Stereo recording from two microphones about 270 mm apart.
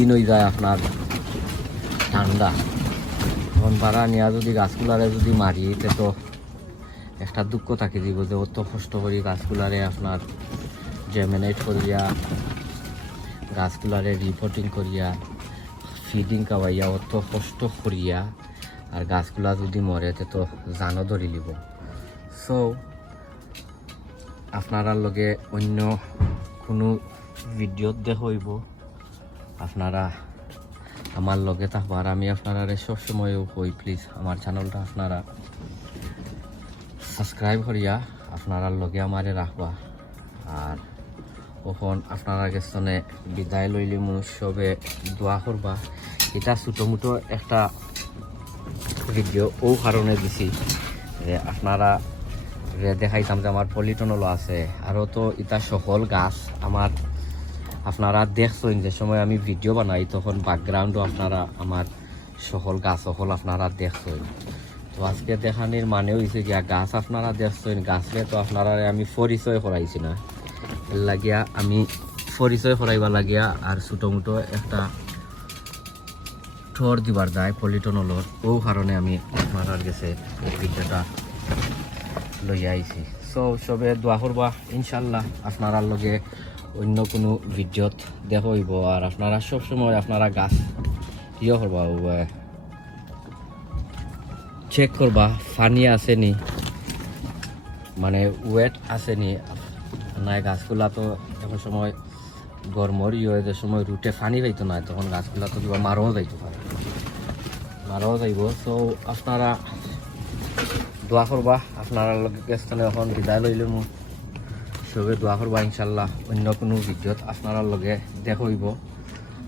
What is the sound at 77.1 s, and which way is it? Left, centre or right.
Speech, centre.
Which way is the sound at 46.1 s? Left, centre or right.
Centre.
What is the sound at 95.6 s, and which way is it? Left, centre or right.
Speech, right.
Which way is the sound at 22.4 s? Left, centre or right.
Centre.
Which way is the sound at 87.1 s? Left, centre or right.
Right.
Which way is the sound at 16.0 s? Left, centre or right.
Centre.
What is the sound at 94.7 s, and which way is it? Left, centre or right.
Speech, right.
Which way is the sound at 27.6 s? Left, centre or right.
Centre.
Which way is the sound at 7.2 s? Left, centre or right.
Centre.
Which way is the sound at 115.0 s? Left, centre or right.
Centre.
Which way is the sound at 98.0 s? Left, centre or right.
Right.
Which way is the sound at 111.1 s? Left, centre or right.
Centre.